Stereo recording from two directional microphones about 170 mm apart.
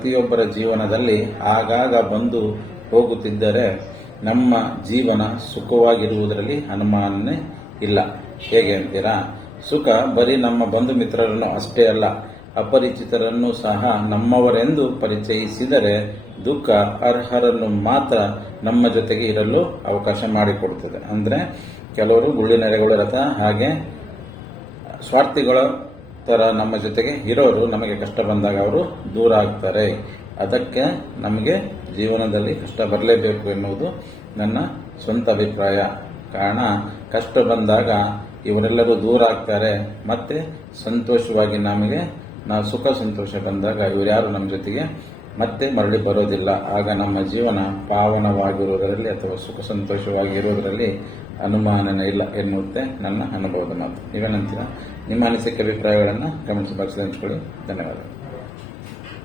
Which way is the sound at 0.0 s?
20° right (ahead or behind).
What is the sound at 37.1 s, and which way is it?
A man's voice, 20° right (ahead or behind).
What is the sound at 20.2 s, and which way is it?
A man's voice, 20° right (ahead or behind).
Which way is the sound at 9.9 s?
20° right (ahead or behind).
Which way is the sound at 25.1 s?
20° right (ahead or behind).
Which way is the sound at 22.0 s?
20° right (ahead or behind).